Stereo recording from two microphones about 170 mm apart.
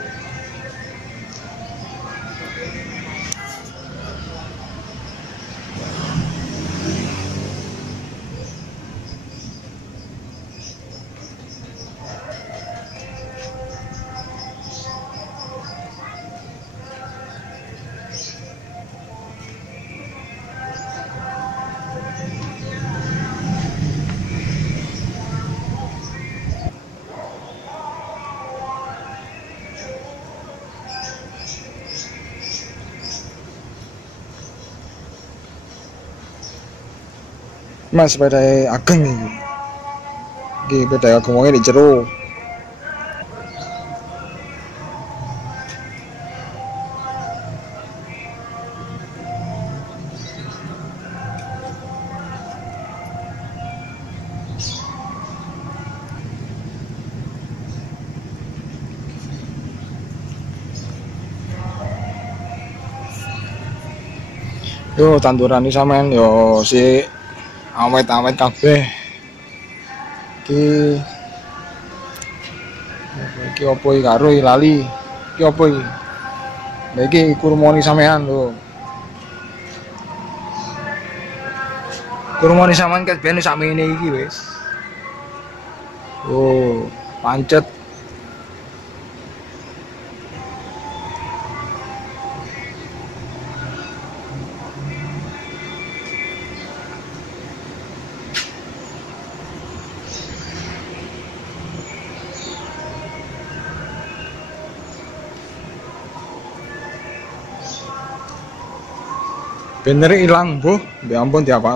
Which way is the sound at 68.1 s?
15° left (ahead or behind).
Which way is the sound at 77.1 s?
Centre (ahead or behind).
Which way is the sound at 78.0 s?
25° left (ahead or behind).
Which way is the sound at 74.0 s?
30° left (ahead or behind).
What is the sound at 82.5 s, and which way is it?
A man's voice, centre (ahead or behind).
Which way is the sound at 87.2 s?
5° right (ahead or behind).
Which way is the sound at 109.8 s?
Centre (ahead or behind).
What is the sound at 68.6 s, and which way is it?
A man's voice, 5° left (ahead or behind).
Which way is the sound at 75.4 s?
5° right (ahead or behind).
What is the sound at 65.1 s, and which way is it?
A man's voice, 5° right (ahead or behind).